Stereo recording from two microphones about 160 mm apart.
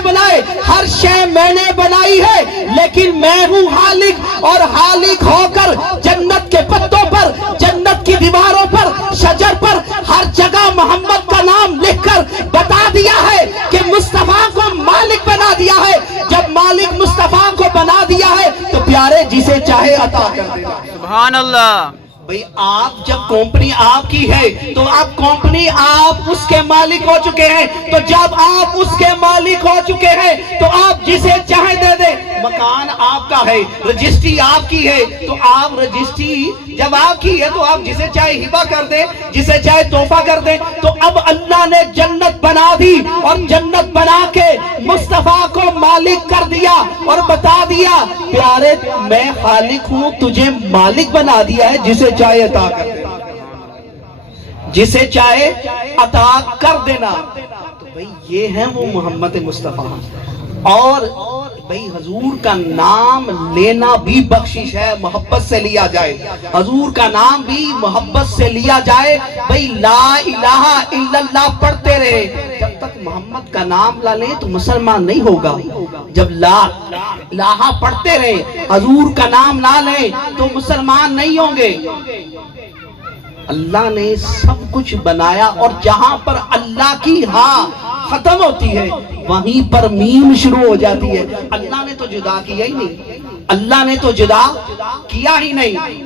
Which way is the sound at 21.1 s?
5° right (ahead or behind).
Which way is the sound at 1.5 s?
35° right (ahead or behind).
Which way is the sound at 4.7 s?
35° right (ahead or behind).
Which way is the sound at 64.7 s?
35° right (ahead or behind).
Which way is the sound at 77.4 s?
35° right (ahead or behind).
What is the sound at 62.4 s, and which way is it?
Speech, 35° right (ahead or behind).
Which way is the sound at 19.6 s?
35° right (ahead or behind).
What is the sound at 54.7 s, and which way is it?
Speech, 40° right (ahead or behind).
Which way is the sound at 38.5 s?
40° right (ahead or behind).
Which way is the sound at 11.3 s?
35° right (ahead or behind).